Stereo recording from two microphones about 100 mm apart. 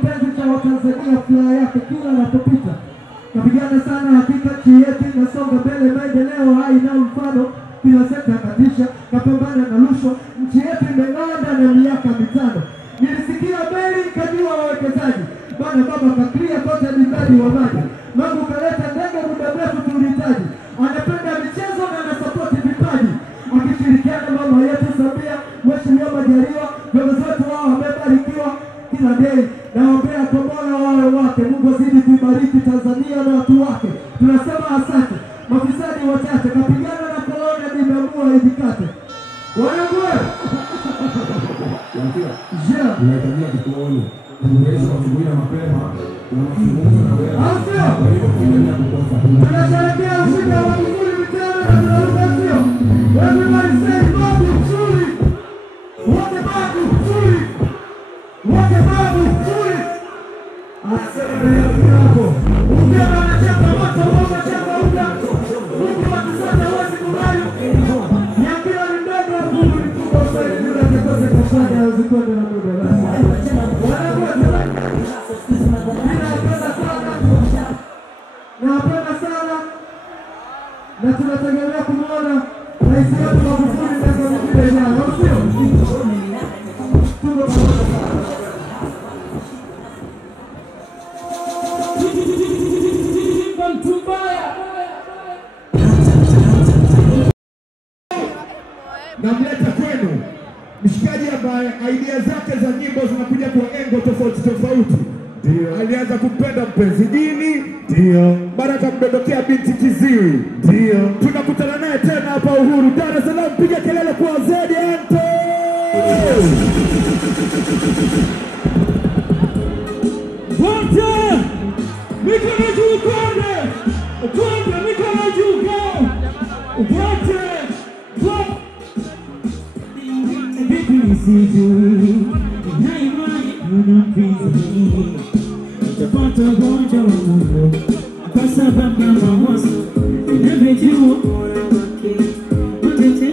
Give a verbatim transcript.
Kizazi cha Watanzania furaha yake kila anapopita. Napigana sana hakika nchi yetu inasonga mbele, maendeleo haina mfano, bila sekta katisha, kapambana na rushwa, nchi yetu imeng'anda na miaka mitano. Nilisikia meli nikajua wawekezaji, bana baba kaklia kote ni mradi wa maji. Mungu kaleta ndege muda mrefu tulihitaji, anapenda michezo na anasapoti vipaji. Akishirikiana mama yetu Samia, Mheshimiwa Majaliwa, viongozi wetu wao wamebarikiwa kila day. Naombea kwa Mola wawe wake, Mungu azidi kuibariki Tanzania na watu wake. Tunasema asante. Mafisadi wachache kapigana na corona nimeamua idikate. Wanangwe. Yantia. Je, unahitajia kituoni. Unaweza kutumia mapema. Unazungumza na wewe. Asio. Tunasherehekea ushindi wa Magufuli mitano na tunaruka sio. Everybody say Magufuli. Wote Magufuli. Wote Magufuli. Asante yako. Ungia na chapa moto moto chapa unga. Mungu atusaidia wote kubali. Niambia ni ndogo Mungu ni kubwa sana bila kikosa kufanya uzikwenda na muda basi. Napenda sana na tunategemea kumwona rais wetu Magufuli miaka mingine ijayo, sio? Tuko pamoja sana. Namleta kwenu mshikaji ambaye idea zake za nyimbo zinakuja kwa engo tofauti tofauti. Ndio. Alianza kumpenda mpenzi dini. Ndio. Baada akambondokea binti kiziwi. Ndio. Tunakutana naye tena hapa Uhuru, Dar es Salaam. Piga kelele kwa Zedi Anto. Wote mikono juu konde. Konde mikono juu go. Wote go. Baby sijui. Na imani unapinzi. Utapata ugonjwa wa moyo kwa sababu ya mawazo. Nimejua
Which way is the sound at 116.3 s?
30° left (ahead or behind).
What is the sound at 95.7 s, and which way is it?
Music, centre (ahead or behind).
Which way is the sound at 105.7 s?
30° left (ahead or behind).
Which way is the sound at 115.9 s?
30° left (ahead or behind).